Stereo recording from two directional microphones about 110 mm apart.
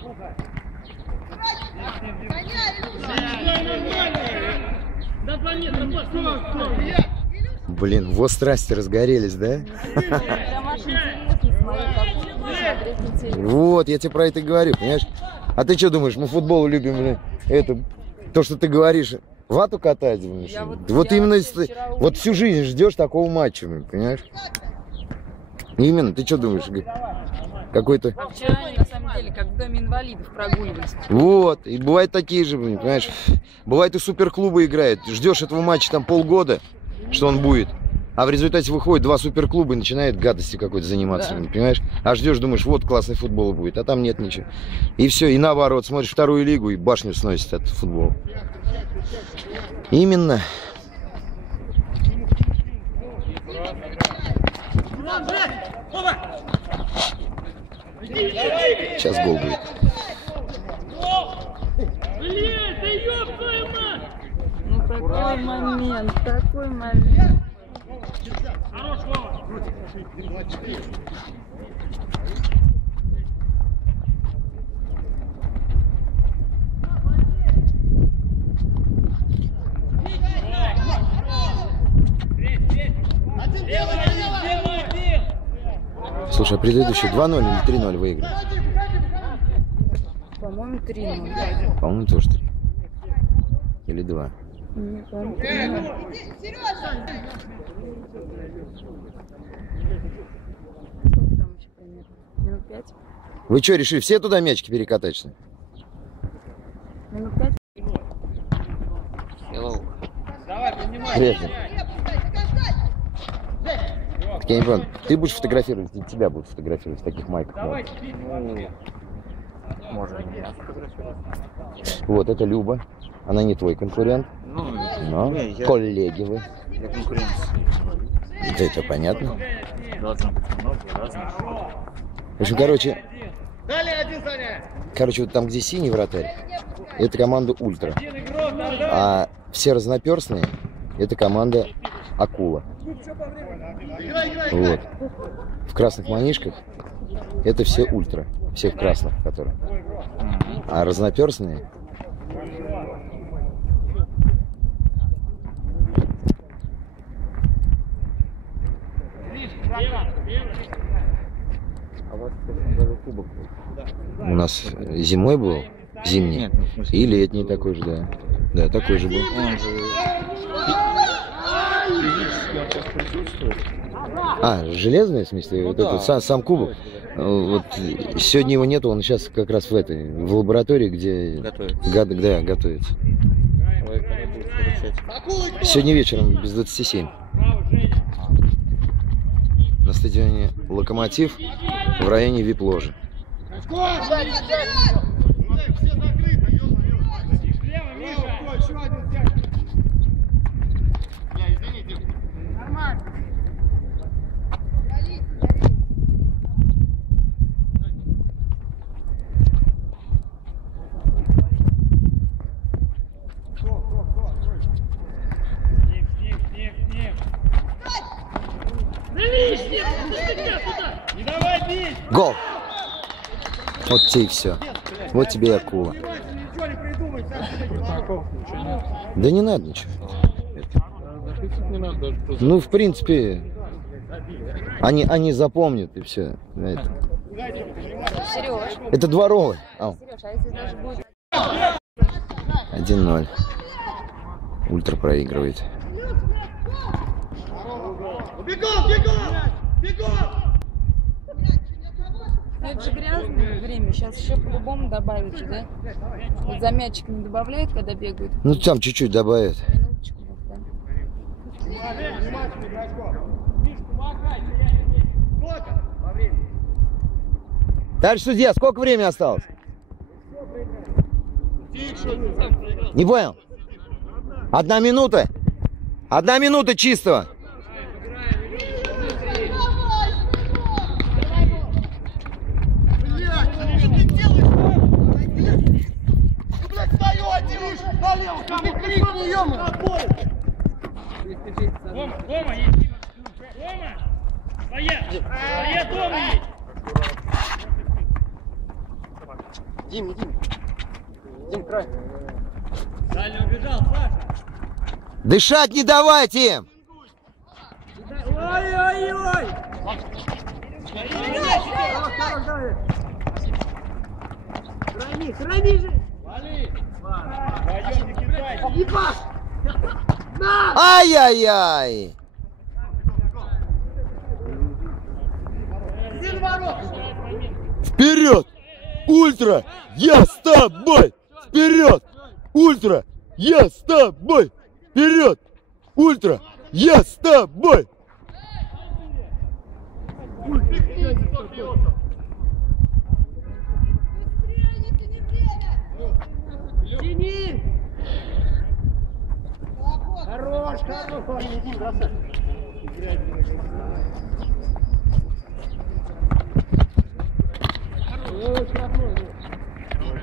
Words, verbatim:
Блин, вот страсти разгорелись, да? Вот, я тебе про это говорю, понимаешь? А ты что думаешь, мы футбол любим, блин, это, то, что ты говоришь, вату катать, блин, вот, вот именно, вот всю жизнь ждешь такого матча, блин, понимаешь? Именно, ты что думаешь? Какой-то... А вчера они, на самом деле, как в доме инвалидов прогуливались. Вот, и бывают такие же, блин, понимаешь? Бывает и суперклубы играют, ждешь этого матча там полгода, что он будет. А в результате выходит два суперклуба и начинают гадости какой-то заниматься, да. Понимаешь? А ждешь, думаешь, вот классный футбол будет, а там нет ничего. И все, и наоборот, смотришь вторую лигу и башню сносит от футбола. Именно. Сейчас гол будет. Ну такой момент, такой момент. Хорош, Вова! Слушай, а предыдущий два ноль или три ноль выиграли? По-моему, три ноль. По-моему, тоже три. Или два. Нет, по-моему, три ноль. Минут пять. Вы что, решили все туда мячики перекатать, что ли? Минут пять. Hello. Давай, поднимай. Привет. Так я не понял, ты будешь фотографировать, или тебя будут фотографировать в таких майках? Давай, ну, можно меня сфотографировать. Вот, это Люба. Она не твой конкурент. Ну, но не, я... коллеги вы. Я конкурент. Да, это понятно. Должно быть много разных. В общем, короче, короче, вот там, где синий вратарь, это команда Ультра. А все разноперстные, это команда Акула. Вот. В красных манишках это все Ультра. Всех красных, которые. А разноперстные... А у вас кубок был? У нас зимой был, зимний, нет, ну, в смысле, и летний такой же, да. Да, такой же был. Он же физически он сейчас присутствует. А, железный, в смысле, ну, вот да. Этот сам, сам кубок. Вот сегодня его нету, он сейчас как раз в этой, в лаборатории, где готовится. Го, да, готовится. Сегодня вечером без двадцати семи. На стадионе «Локомотив» в районе вип-ложи. Все закрыто, ё-моё. Лево, Миша. Еще один тяг. Я, извините. Нормально. Гол! Вот тебе и все. Вот тебе и акула. Да не надо ничего. Ну, в принципе, они, они запомнят и все. Это, это дворовый. один ноль. Ультра проигрывает. Бегом, бегом! Бегом! Ну, это же грязное время, сейчас еще по-любому добавите, да? Вот за мячик не добавляют, когда бегают? Ну там чуть-чуть добавят. Минуточку, да. Товарищ судья, сколько времени осталось? Не понял? Одна минута? Одна минута чистого. Дома, дома есть. Дома. Своя. Своя дома есть. Дим, Дим. Дим, край. Дальний убежал, Саша. Дышать не давайте им. Ой-ой-ой. Храни, храни же. Вали. Пойдем, не кидайте. Ай-яй-яй! Вперед! Ультра! Я с тобой! Вперед! Ультра! Я с тобой! Вперед! Ультра! Я с тобой! Хорош, хорош!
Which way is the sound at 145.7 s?
45° right (ahead or behind).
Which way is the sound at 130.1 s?
30° left (ahead or behind).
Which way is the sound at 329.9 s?
50° right (ahead or behind).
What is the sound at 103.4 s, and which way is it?
Speech, 35° right (ahead or behind).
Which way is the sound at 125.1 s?
35° right (ahead or behind).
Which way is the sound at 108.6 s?
20° left (ahead or behind).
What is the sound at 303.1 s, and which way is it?
Speech, 40° left (ahead or behind).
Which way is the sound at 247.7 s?
40° left (ahead or behind).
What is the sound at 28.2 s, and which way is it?
Speech, 10° left (ahead or behind).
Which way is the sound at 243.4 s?
40° left (ahead or behind).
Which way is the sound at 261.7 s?
30° left (ahead or behind).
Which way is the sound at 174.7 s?
30° right (ahead or behind).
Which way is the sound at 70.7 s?
30° left (ahead or behind).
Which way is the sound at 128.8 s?
30° right (ahead or behind).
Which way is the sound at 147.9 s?
40° right (ahead or behind).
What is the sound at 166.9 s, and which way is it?
Speech, 15° right (ahead or behind).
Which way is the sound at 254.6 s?
35° right (ahead or behind).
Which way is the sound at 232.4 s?
30° right (ahead or behind).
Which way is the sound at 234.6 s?
35° right (ahead or behind).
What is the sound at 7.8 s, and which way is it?
A man's voice, 15° right (ahead or behind).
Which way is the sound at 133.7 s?
10° left (ahead or behind).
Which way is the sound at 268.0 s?
35° right (ahead or behind).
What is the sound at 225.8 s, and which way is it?
Speech, 20° right (ahead or behind).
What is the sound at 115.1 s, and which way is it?
Speech, 55° right (ahead or behind).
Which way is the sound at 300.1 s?
5° left (ahead or behind).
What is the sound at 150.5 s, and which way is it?
Speech, 45° right (ahead or behind).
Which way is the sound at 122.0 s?
40° right (ahead or behind).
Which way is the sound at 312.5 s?
25° left (ahead or behind).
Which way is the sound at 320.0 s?
35° left (ahead or behind).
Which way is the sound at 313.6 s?
15° left (ahead or behind).